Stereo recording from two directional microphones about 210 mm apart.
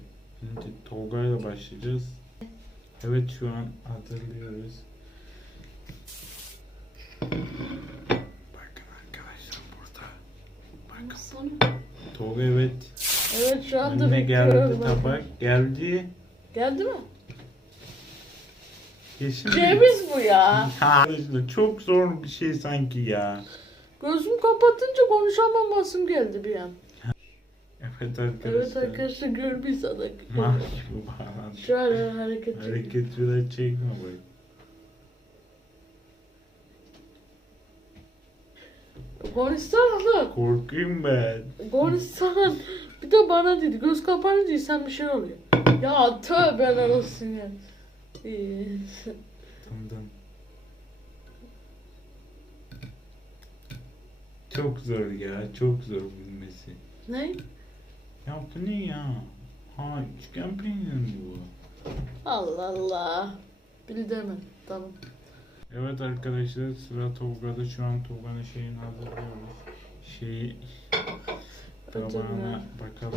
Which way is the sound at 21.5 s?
15° left (ahead or behind).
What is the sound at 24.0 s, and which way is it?
Speech, 15° right (ahead or behind).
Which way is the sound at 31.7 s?
10° right (ahead or behind).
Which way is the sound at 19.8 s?
15° right (ahead or behind).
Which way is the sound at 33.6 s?
10° left (ahead or behind).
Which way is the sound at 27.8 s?
10° left (ahead or behind).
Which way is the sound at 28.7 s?
20° right (ahead or behind).